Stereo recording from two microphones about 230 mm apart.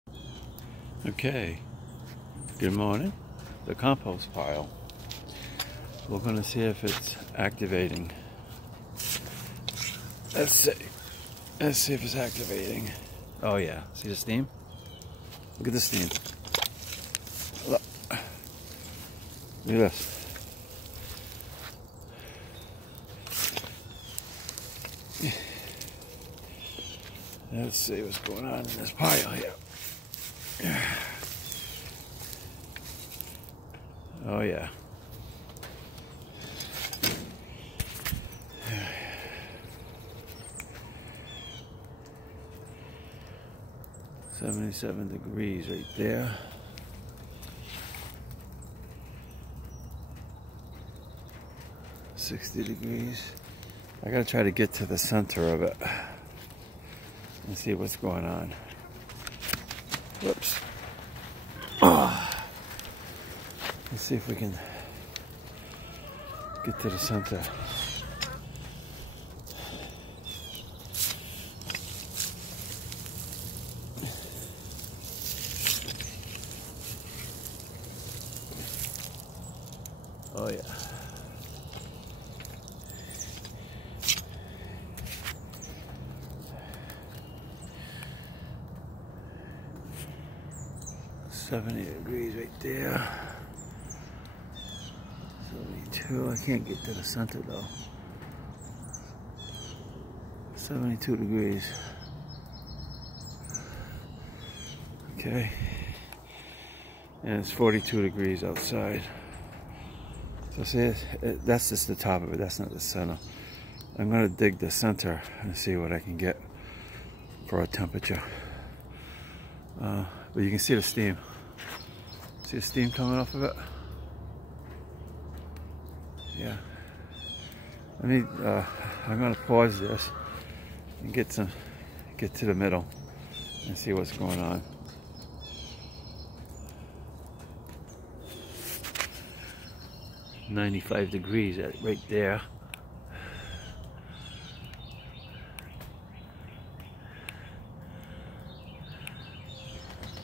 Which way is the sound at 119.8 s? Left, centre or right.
Centre.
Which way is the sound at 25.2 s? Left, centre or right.
Centre.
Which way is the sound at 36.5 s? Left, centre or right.
Left.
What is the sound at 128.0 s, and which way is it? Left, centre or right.
Speech, centre.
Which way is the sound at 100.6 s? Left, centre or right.
Centre.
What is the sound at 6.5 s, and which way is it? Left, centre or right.
Speech, centre.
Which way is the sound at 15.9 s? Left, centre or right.
Left.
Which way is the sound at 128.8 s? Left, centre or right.
Centre.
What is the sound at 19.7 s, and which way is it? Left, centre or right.
Speech, centre.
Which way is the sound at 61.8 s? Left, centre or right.
Centre.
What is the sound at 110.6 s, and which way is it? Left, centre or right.
Speech, centre.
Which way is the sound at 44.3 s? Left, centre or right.
Centre.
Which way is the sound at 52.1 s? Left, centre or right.
Centre.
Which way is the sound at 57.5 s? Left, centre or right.
Centre.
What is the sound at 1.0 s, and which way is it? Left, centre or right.
Speech, centre.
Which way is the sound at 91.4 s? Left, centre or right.
Centre.